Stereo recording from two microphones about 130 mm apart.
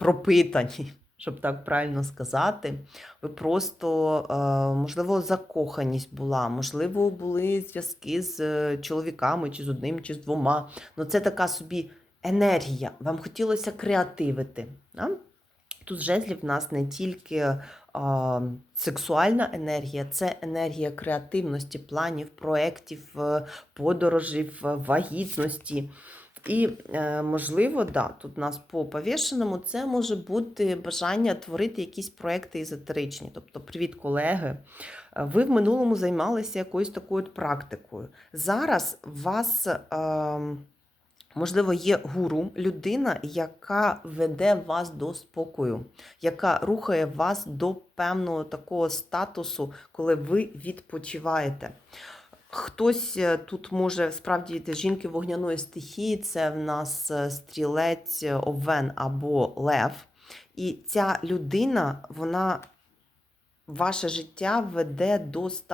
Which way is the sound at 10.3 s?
5° right (ahead or behind).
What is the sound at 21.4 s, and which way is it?
Speech, centre (ahead or behind).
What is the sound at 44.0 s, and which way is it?
Speech, 10° right (ahead or behind).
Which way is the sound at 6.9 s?
20° left (ahead or behind).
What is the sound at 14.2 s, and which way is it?
Speech, 10° right (ahead or behind).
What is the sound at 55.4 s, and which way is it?
Speech, 5° left (ahead or behind).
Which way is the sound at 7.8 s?
Centre (ahead or behind).